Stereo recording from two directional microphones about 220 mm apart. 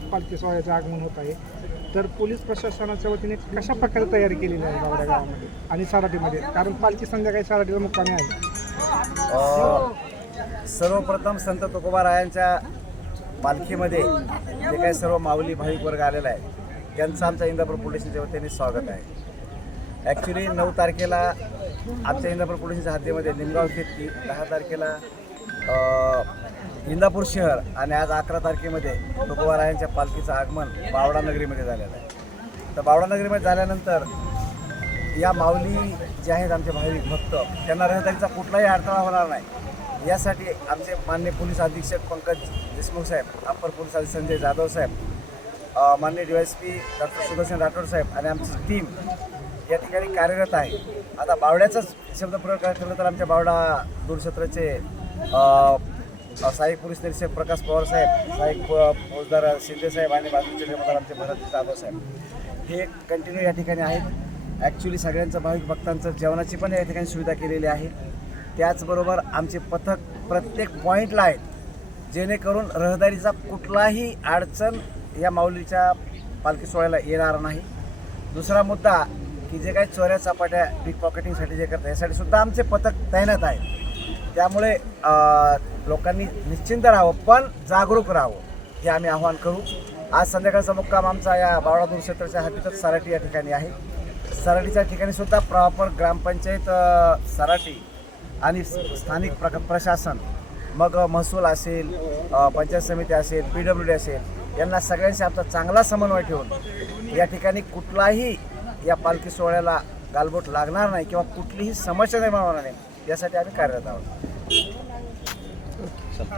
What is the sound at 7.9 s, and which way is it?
Music, 50° left (ahead or behind).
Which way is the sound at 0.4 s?
45° right (ahead or behind).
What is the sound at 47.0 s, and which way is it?
Speech, 5° left (ahead or behind).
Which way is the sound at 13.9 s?
55° left (ahead or behind).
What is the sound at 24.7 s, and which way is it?
A man's voice, 5° left (ahead or behind).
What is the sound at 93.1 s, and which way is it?
Speech, 10° left (ahead or behind).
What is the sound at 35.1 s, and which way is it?
Speech, 10° left (ahead or behind).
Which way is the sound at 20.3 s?
10° left (ahead or behind).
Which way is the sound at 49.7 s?
10° left (ahead or behind).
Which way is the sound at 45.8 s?
5° left (ahead or behind).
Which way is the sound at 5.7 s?
45° right (ahead or behind).